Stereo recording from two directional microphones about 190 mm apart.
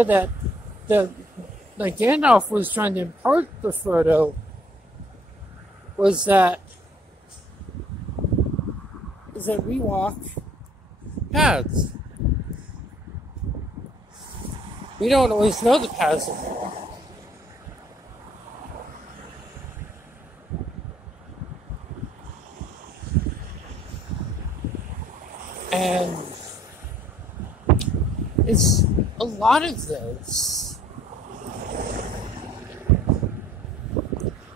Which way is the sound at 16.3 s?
40° right (ahead or behind).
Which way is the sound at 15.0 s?
Centre (ahead or behind).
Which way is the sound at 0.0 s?
10° right (ahead or behind).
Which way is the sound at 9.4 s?
10° left (ahead or behind).